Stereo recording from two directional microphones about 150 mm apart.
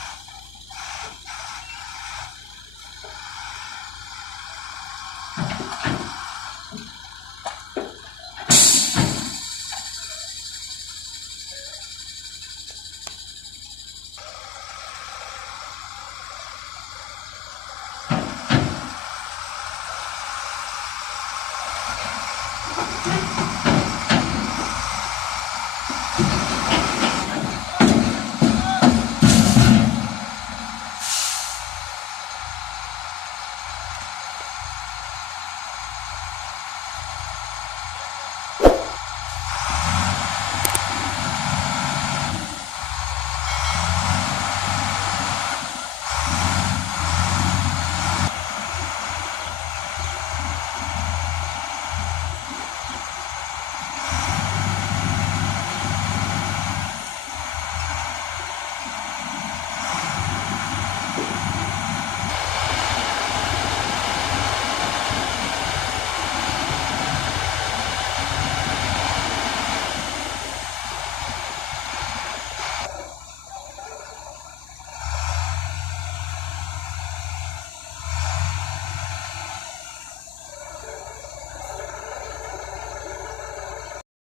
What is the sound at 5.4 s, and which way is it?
Music, centre (ahead or behind).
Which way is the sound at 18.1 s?
Centre (ahead or behind).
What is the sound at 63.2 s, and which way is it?
Hair dryer, centre (ahead or behind).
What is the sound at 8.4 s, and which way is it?
Music, 35° left (ahead or behind).